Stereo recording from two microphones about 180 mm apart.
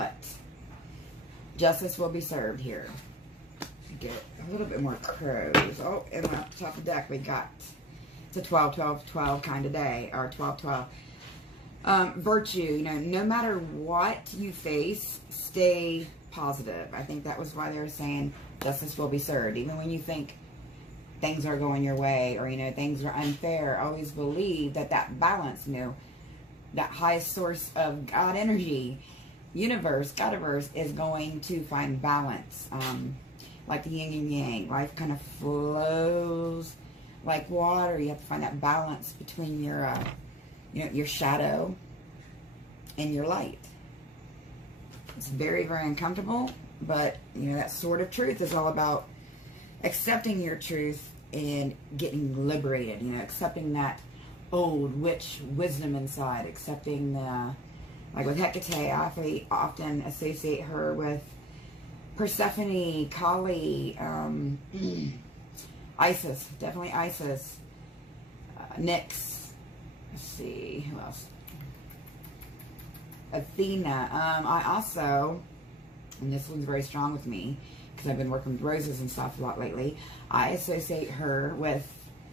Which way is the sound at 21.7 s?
35° left (ahead or behind).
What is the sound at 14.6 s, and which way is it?
Speech, 35° left (ahead or behind).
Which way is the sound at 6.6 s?
35° left (ahead or behind).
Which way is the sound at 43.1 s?
40° left (ahead or behind).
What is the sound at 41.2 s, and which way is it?
Speech, 40° left (ahead or behind).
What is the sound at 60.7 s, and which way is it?
Speech, 30° left (ahead or behind).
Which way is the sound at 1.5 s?
35° left (ahead or behind).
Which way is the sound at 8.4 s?
35° left (ahead or behind).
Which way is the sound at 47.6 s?
40° left (ahead or behind).